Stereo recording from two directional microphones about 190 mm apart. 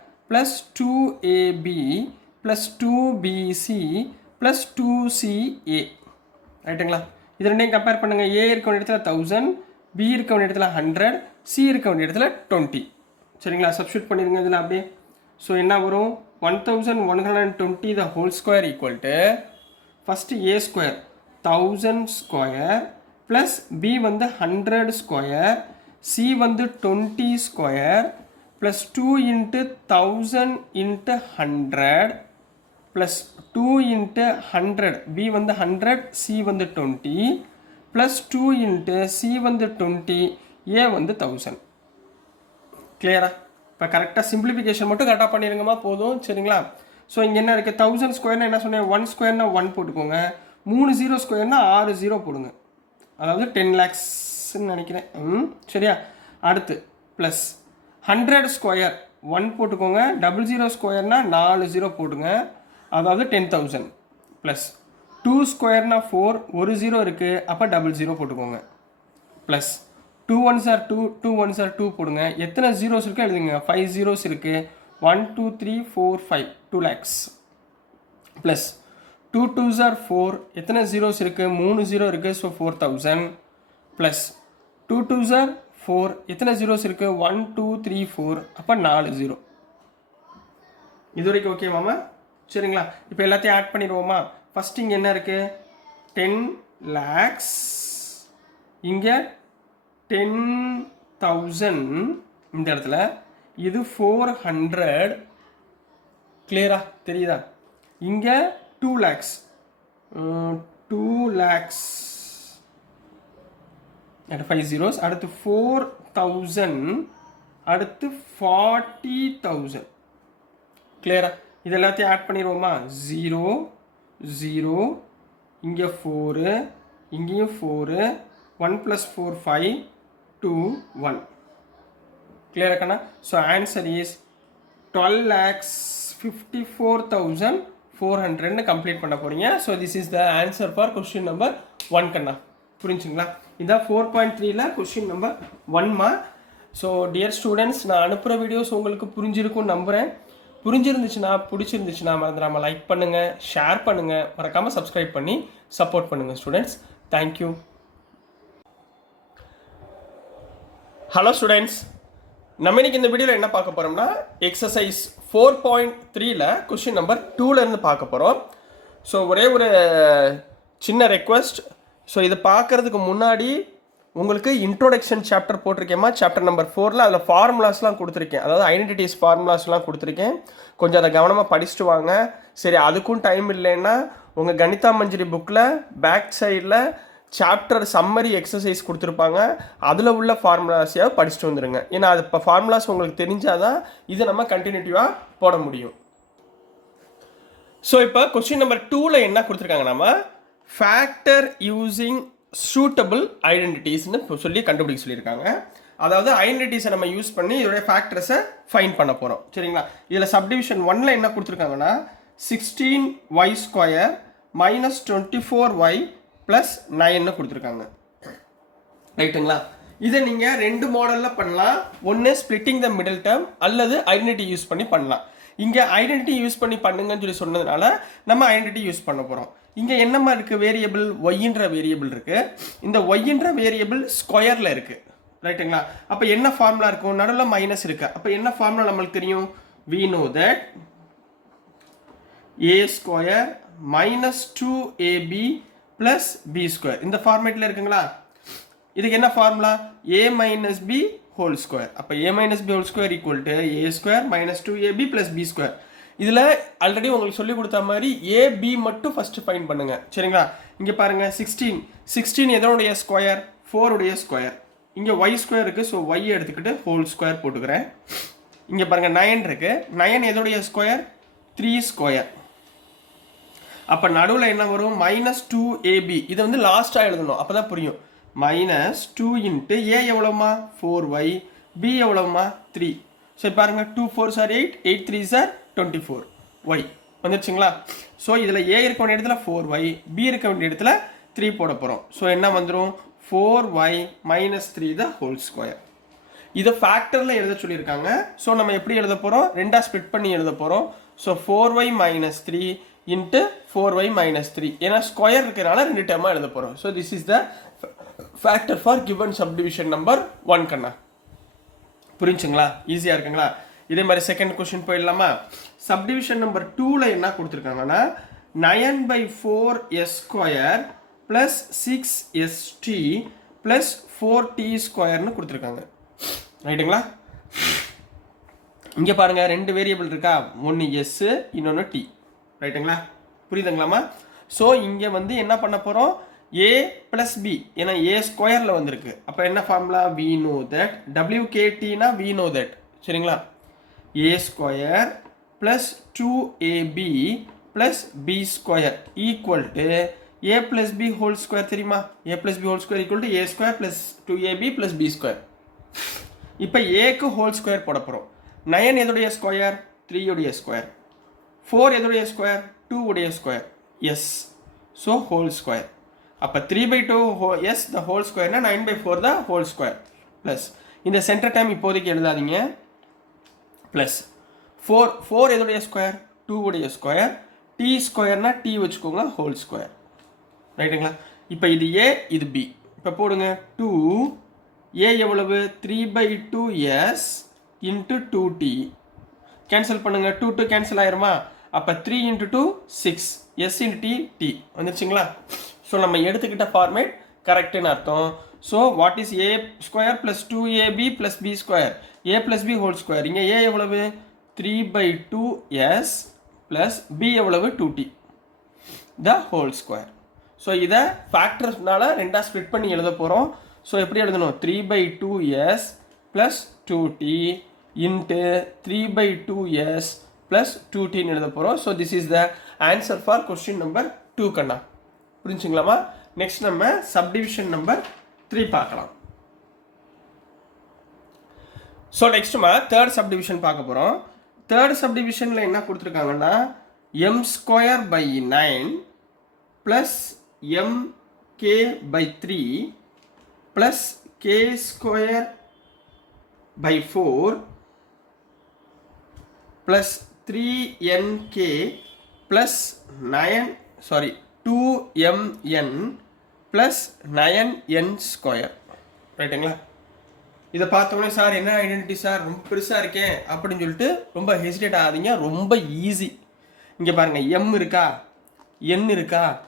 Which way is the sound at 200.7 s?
55° left (ahead or behind).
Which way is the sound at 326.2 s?
30° left (ahead or behind).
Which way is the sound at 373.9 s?
40° left (ahead or behind).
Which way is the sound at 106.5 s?
40° left (ahead or behind).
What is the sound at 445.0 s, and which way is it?
Speech, 55° left (ahead or behind).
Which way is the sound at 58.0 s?
45° left (ahead or behind).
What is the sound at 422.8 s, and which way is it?
Speech, 20° left (ahead or behind).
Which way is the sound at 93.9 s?
45° left (ahead or behind).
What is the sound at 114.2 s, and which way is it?
Speech, 45° left (ahead or behind).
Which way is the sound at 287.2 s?
40° left (ahead or behind).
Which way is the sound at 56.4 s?
45° left (ahead or behind).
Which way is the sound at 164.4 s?
25° left (ahead or behind).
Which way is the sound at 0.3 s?
50° left (ahead or behind).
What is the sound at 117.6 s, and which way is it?
Speech, 45° left (ahead or behind).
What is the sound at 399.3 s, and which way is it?
Speech, 35° left (ahead or behind).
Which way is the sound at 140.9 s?
35° left (ahead or behind).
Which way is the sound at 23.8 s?
45° left (ahead or behind).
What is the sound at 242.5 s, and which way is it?
Speech, 45° left (ahead or behind).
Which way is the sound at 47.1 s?
50° left (ahead or behind).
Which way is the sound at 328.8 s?
40° left (ahead or behind).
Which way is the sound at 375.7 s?
30° left (ahead or behind).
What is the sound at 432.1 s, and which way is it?
Speech, 35° left (ahead or behind).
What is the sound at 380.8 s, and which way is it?
Speech, 40° left (ahead or behind).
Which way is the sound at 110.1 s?
50° left (ahead or behind).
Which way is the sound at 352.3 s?
40° left (ahead or behind).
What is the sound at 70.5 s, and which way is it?
Speech, 45° left (ahead or behind).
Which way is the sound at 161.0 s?
25° left (ahead or behind).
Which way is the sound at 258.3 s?
30° left (ahead or behind).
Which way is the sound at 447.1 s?
40° left (ahead or behind).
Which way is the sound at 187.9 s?
20° left (ahead or behind).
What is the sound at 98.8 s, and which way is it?
Speech, 50° left (ahead or behind).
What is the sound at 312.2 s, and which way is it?
Speech, 45° left (ahead or behind).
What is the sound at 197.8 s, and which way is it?
Speech, 35° left (ahead or behind).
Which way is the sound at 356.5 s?
45° left (ahead or behind).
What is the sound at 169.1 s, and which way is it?
Speech, 30° left (ahead or behind).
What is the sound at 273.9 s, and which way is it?
Speech, 45° left (ahead or behind).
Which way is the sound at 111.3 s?
50° left (ahead or behind).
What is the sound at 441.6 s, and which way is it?
Speech, 55° left (ahead or behind).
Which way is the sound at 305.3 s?
30° left (ahead or behind).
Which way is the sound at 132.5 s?
45° left (ahead or behind).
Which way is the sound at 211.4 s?
55° left (ahead or behind).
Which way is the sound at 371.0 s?
35° left (ahead or behind).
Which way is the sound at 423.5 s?
40° left (ahead or behind).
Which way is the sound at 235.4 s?
45° left (ahead or behind).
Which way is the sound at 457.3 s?
50° left (ahead or behind).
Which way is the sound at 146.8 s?
40° left (ahead or behind).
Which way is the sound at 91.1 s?
55° left (ahead or behind).